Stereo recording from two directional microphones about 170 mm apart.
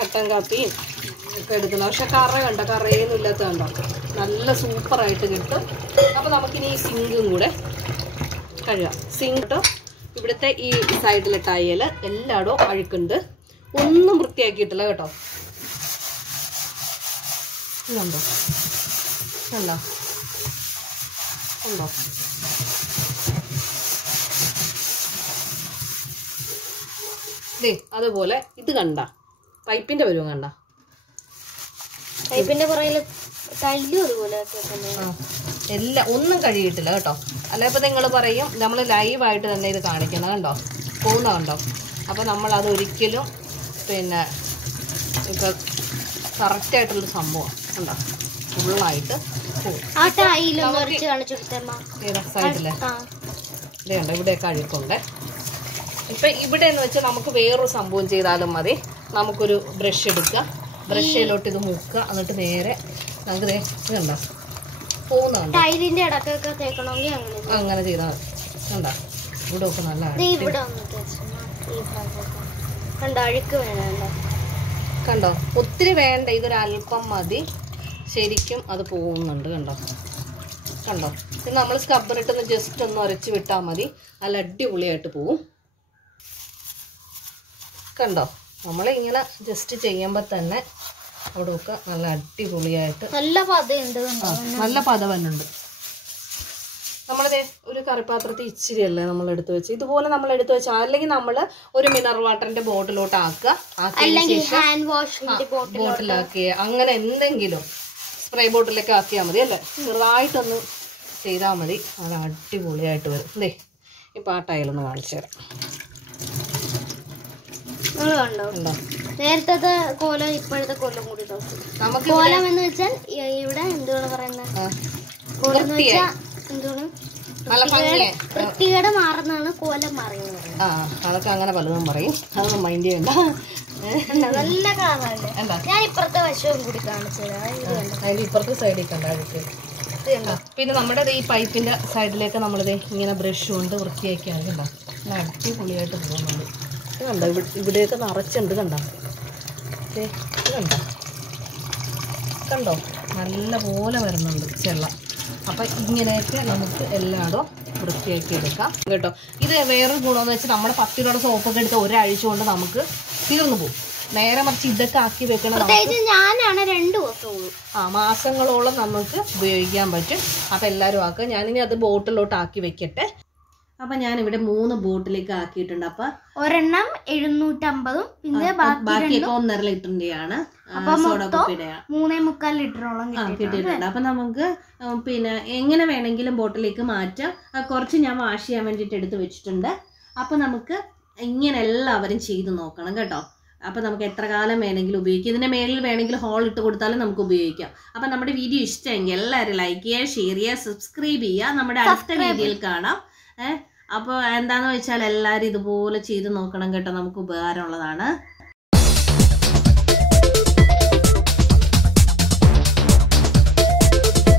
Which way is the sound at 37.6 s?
45° right (ahead or behind).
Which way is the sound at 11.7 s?
40° right (ahead or behind).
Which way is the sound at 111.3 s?
50° right (ahead or behind).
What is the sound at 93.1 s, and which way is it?
Speech, 5° left (ahead or behind).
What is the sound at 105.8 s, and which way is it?
Speech, 55° right (ahead or behind).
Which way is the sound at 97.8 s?
45° right (ahead or behind).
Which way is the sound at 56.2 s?
60° right (ahead or behind).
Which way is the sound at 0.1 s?
35° right (ahead or behind).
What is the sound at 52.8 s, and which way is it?
Speech, 5° left (ahead or behind).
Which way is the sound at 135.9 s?
5° left (ahead or behind).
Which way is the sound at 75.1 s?
65° right (ahead or behind).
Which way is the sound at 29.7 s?
30° right (ahead or behind).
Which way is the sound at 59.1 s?
35° right (ahead or behind).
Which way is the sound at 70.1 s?
10° left (ahead or behind).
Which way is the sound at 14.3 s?
40° right (ahead or behind).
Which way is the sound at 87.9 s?
60° right (ahead or behind).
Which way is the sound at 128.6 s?
10° left (ahead or behind).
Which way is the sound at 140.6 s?
40° right (ahead or behind).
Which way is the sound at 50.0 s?
5° left (ahead or behind).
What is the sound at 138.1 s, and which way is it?
Speech, 25° right (ahead or behind).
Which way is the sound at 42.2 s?
45° right (ahead or behind).